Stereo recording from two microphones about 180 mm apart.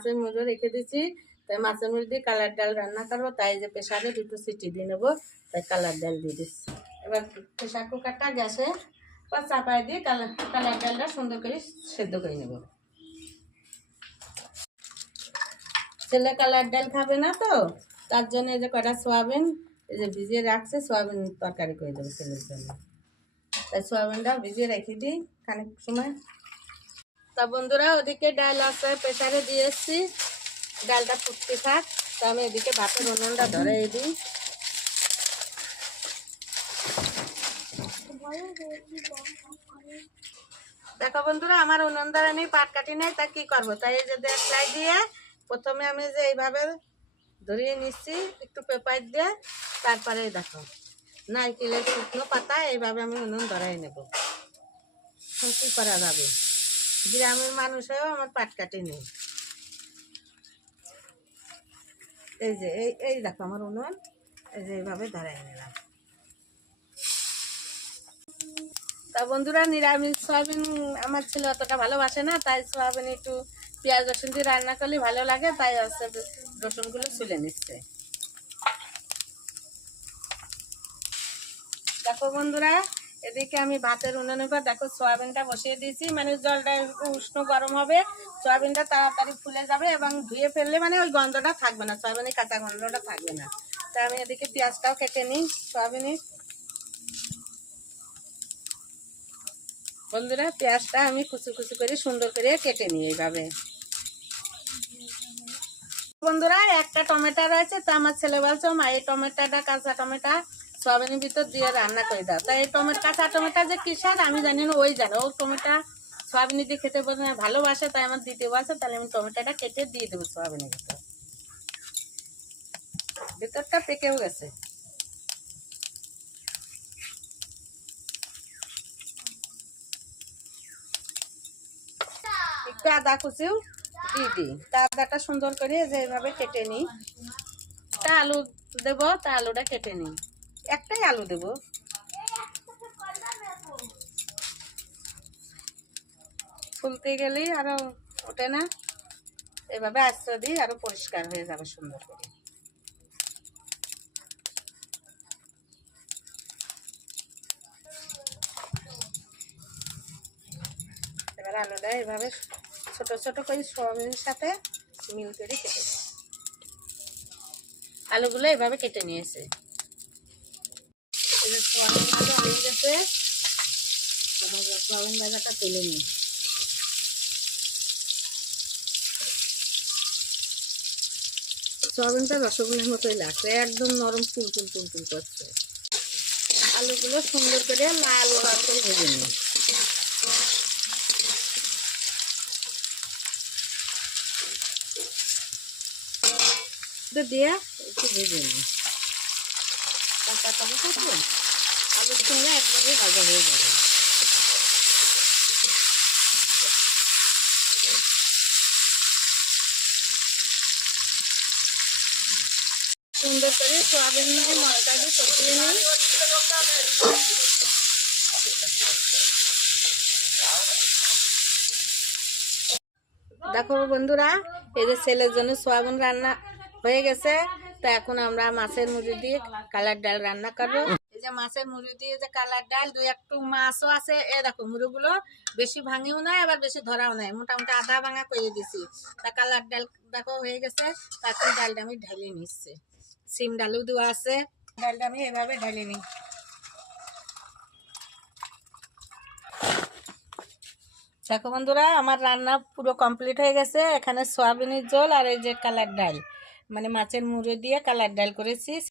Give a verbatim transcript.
মাছের মুড়ো রেখে দিচ্ছি, তাই মাছের মুড়ি দিয়ে কালার ডাল রান্না করবো, তাই যে প্রেশারে দুটো সিটি দিয়ে নেবো, তাই কালার ডাল দিয়ে দিচ্ছি। এবার প্রেশার কুকারটা গ্যাসে বা চাপায় দিয়ে কালার কালার ডালটা সুন্দর করে সেদ্ধ করে নেব। ছেলে কালার ডাল খাবে না তো, তার জন্য এই যে কটা সোয়াবিন এই যে ভিজিয়ে রাখছে, সোয়াবিন তরকারি করে দেবো ছেলের জন্য, তাই সোয়াবিনটা ভিজিয়ে রেখে দিই খানিক সময়। তা বন্ধুরা ওদিকে ডাল আছে প্রেশারে দিয়ে এসছি, ডালটা ফুটতে থাক, তা আমি এদিকে ভাতের উনুনটা ধরে দিই। দেখো বন্ধুরা আমার উনুন ধরে আমি পাট কাটি নাই, তা কি করবো, তাই এই যে দেশলাই দিয়ে প্রথমে আমি যে এইভাবে ধরিয়ে নিচ্ছি একটু পেপার দিয়ে, তারপরে দেখো নারকেলের শুকনো পাতা এইভাবে আমি উনুন ধরাই নেব। এখন কী করা যাবে, গ্রামের মানুষ হয়েও আমার পাট কাটি নেই। এই যে এই এই দেখো আমার উনুন এই যে এইভাবে ধরাই নিলাম। তা বন্ধুরা নিরামিষ সয়াবিন আমার ছেলে অতটা ভালোবাসে না, তাই সয়াবিন একটু পেঁয়াজ রসুন দিয়ে রান্না করলে ভালো লাগে, তাই হচ্ছে রসুনগুলো ছুলে নিচ্ছে। দেখো বন্ধুরা এদিকে আমি ভাতের উনুনের পর দেখো সয়াবিনটা বসিয়ে দিয়েছি, মানে জলটা উষ্ণ গরম হবে, সয়াবিনটা তাড়াতাড়ি ফুলে যাবে এবং ধুয়ে ফেললে মানে ওই গন্ধটা থাকবে না, সয়াবিনের কাঁচা গন্ধটা থাকবে না। তাই আমি এদিকে পেঁয়াজটাও কেটে নিই সয়াবিনের। বন্ধুরা পেঁয়াজটা আমি কুচি কুচি করে সুন্দর করে কেটে নিই এইভাবে। বন্ধুরা একটা টমেটো রয়েছে, তা আমার ছেলে বলছে মা এই টমেটোটা কাঁচা টমেটো সয়াবিনের ভিতর দিয়ে রান্না করে দাও, তাই এই টমেটো কাঁচা টমেটো যে কিসের আমি জানি না, ওই জানো ও টমেটো সয়াবিন দিয়ে খেতে ভালোবাসে, তাই আমার দিতে বলছে, তাহলে আমি টমেটোটা কেটে দিয়ে দেবো সয়াবিনের ভিতর। ভিতরটা পেকেও গেছে। একটু আদা কুচিও দিয়ে দিই, তা আদাটা সুন্দর করে যে এইভাবে কেটে নিই। তা আলু দেবো, তা আলুটা কেটে নিই, একটাই আলু দেবো। ফুলতে গেলেই আরো ওঠে না, এভাবে আস্তে দিই আরো পরিষ্কার হয়ে যাবে সুন্দর করে। এবার আলুটা এভাবে ছোট ছোট করে সয়াবিনের সাথে মিল করে কেটে দিই। আলুগুলো এভাবে কেটে নিয়েছে, সয়াবিনগুলো হয়ে গেছে, সয়াবিন ভাজাটা তুলে নিই। সয়াবিনটা রসগোল্লার মতোই লাগছে, একদম নরম তুল তুল তুল তুল করছে। আলুগুলো সুন্দর করে লাল লাল করে ভেজে নিই। দিয়ে একটু ভেজে নিই, কাঁচা কাঁচা থাকবে আলুর সঙ্গে একবারে ভাজা হয়ে যাবে। সুন্দর করে সোয়াবিন নিয়ে মশলা দিয়ে কষিয়ে নিই। দেখো বন্ধুরা এই যে ছেলের জন্য সোয়াবিন রান্না হয়ে গেছে, তো এখন আমরা মাছের মুড়ি দিয়ে কালার ডাল রান্না করবো। এই যে মাছের মুড়ি দিয়ে যে কালার ডাল, দুই একটু মাছও আছে, এ দেখো মুড়িগুলো বেশি ভাঙিও নাই আবার বেশি ধরাও নাই, মোটামুটি আধা ভাঙা করে দিছি। তা কালার ডাল দেখো হয়ে গেছে, তারপর ডালটা আমি ঢালি নিচ্ছি, সিম ডালও দেওয়া আছে, ডালটা আমি এভাবে ঢালি নিই। দেখো বন্ধুরা আমার রান্না পুরো কমপ্লিট হয়ে গেছে। এখানে সয়াবিনের ঝোল আর এই যে কালার ডাল, মানে মাছের মুড়ি দিয়ে কালার ডাল করেছি।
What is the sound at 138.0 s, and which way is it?
A child's voice, 20° right (ahead or behind).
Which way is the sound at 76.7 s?
50° left (ahead or behind).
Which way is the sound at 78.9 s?
40° left (ahead or behind).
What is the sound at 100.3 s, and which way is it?
Speech, 20° right (ahead or behind).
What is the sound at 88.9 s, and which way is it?
Speech, 30° right (ahead or behind).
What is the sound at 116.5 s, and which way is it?
Speech, 25° right (ahead or behind).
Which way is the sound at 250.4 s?
15° left (ahead or behind).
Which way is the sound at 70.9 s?
20° right (ahead or behind).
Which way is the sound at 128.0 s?
45° left (ahead or behind).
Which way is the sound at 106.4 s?
20° right (ahead or behind).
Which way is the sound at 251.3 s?
30° right (ahead or behind).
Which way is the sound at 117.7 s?
25° right (ahead or behind).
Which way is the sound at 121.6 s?
45° left (ahead or behind).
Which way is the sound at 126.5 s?
50° left (ahead or behind).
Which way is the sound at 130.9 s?
45° left (ahead or behind).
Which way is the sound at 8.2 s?
20° right (ahead or behind).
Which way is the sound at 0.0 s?
20° right (ahead or behind).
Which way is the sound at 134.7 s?
20° right (ahead or behind).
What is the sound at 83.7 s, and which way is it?
Speech, 20° right (ahead or behind).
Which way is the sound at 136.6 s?
50° left (ahead or behind).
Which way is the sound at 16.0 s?
25° right (ahead or behind).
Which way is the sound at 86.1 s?
35° right (ahead or behind).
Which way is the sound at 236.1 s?
55° right (ahead or behind).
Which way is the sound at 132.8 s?
20° right (ahead or behind).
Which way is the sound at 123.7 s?
20° right (ahead or behind).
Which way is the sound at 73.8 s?
20° right (ahead or behind).